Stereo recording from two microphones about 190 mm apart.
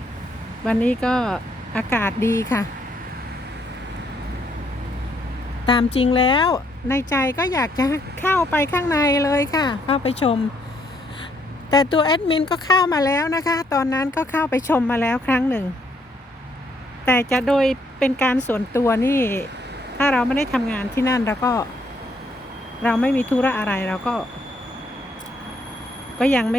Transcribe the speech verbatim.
วันนี้ก็อากาศดีค่ะตามจริงแล้วในใจก็อยากจะเข้าไปข้างในเลยค่ะเข้าไปชมแต่ตัวแอดมินก็เข้ามาแล้วนะคะตอนนั้นก็เข้าไปชมมาแล้วครั้งหนึ่งแต่จะโดยเป็นการส่วนตัวนี่ถ้าเราไม่ได้ทำงานที่นั่นแล้วก็เราไม่มีธุระอะไรเราก็ก็ยังไม่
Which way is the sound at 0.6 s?
5° left (ahead or behind).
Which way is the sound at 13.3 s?
15° left (ahead or behind).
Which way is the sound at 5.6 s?
25° left (ahead or behind).